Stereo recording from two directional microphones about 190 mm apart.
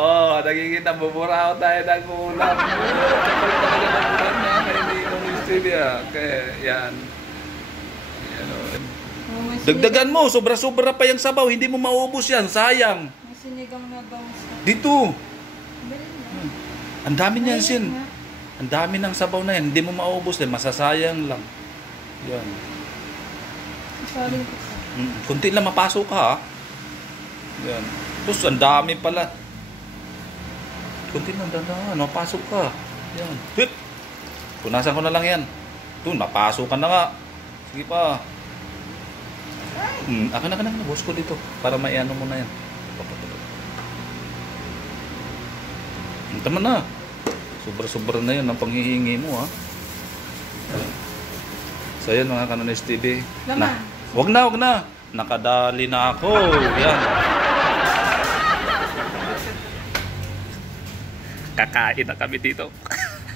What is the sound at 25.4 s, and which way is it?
Speech, 10° left (ahead or behind).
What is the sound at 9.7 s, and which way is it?
Speech, 10° left (ahead or behind).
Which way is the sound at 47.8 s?
10° left (ahead or behind).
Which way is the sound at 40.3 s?
10° left (ahead or behind).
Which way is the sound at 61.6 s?
5° left (ahead or behind).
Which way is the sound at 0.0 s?
5° right (ahead or behind).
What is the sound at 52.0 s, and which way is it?
Speech, 15° left (ahead or behind).